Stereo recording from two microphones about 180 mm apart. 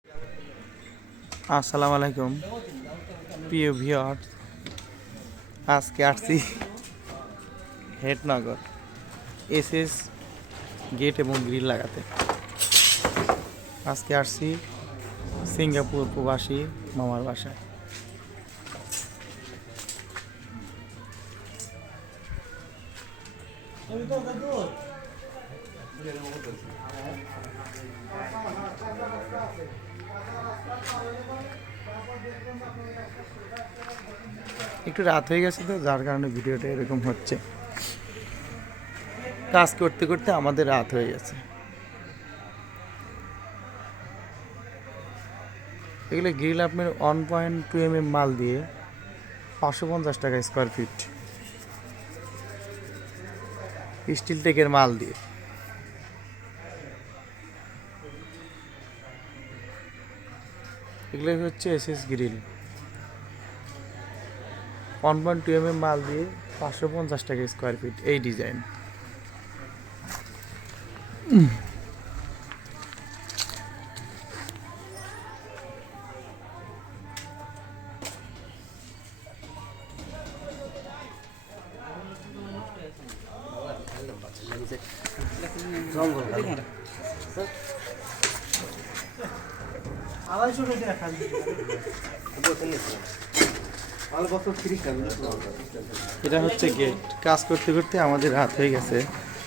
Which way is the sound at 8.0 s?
15° right (ahead or behind).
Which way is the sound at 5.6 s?
20° right (ahead or behind).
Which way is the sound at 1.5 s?
10° left (ahead or behind).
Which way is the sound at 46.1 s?
Centre (ahead or behind).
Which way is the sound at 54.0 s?
15° left (ahead or behind).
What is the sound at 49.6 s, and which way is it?
Speech, 20° left (ahead or behind).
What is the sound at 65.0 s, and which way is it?
Speech, 5° left (ahead or behind).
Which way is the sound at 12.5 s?
25° left (ahead or behind).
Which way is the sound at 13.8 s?
15° right (ahead or behind).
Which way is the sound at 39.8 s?
5° left (ahead or behind).